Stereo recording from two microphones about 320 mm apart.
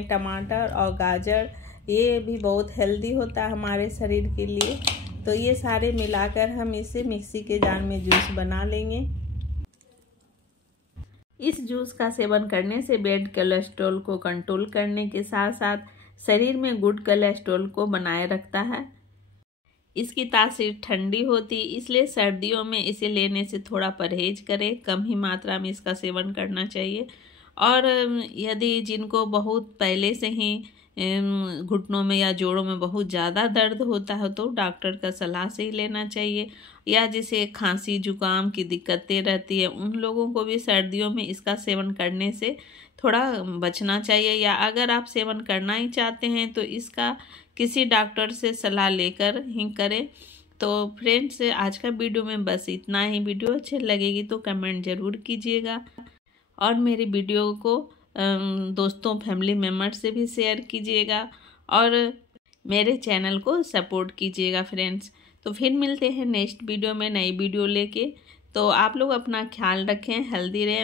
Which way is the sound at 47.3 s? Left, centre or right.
Centre.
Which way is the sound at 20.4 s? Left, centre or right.
Left.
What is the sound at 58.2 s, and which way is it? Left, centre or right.
Speech, centre.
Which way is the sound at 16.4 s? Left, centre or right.
Left.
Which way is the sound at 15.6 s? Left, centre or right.
Centre.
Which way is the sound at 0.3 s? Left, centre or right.
Centre.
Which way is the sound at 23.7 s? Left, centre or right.
Centre.